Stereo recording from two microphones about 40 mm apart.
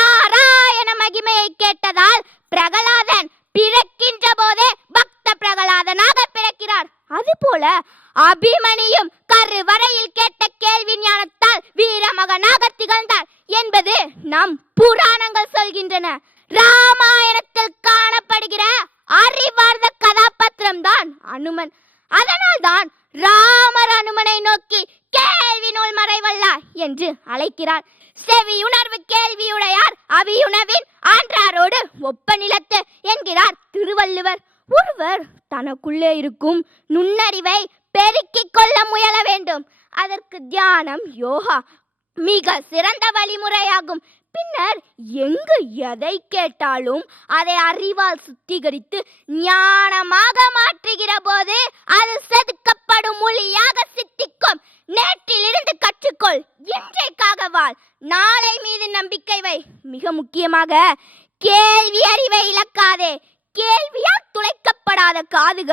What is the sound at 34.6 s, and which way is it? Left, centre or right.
A woman's voice, right.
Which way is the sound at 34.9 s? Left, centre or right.
Right.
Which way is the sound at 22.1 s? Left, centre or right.
Right.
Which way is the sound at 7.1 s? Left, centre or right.
Right.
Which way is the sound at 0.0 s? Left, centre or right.
Right.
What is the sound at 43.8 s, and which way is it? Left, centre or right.
A child's voice, right.